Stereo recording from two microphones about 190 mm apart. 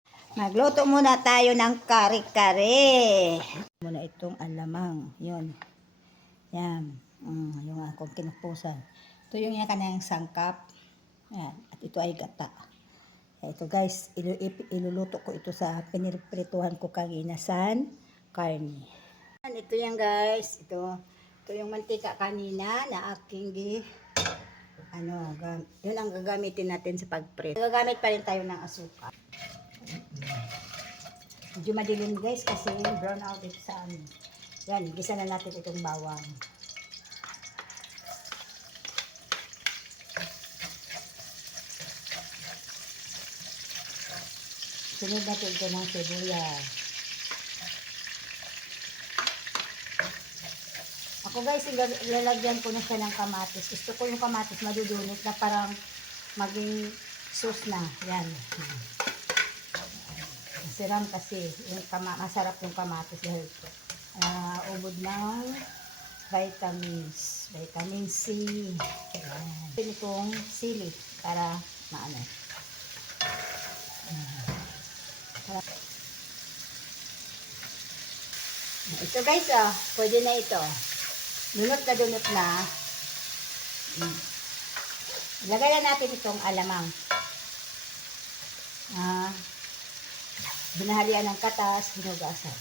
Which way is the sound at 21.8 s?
15° right (ahead or behind).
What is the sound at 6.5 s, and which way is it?
Speech, 15° left (ahead or behind).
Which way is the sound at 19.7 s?
10° right (ahead or behind).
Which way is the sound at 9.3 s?
35° left (ahead or behind).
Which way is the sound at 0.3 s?
Centre (ahead or behind).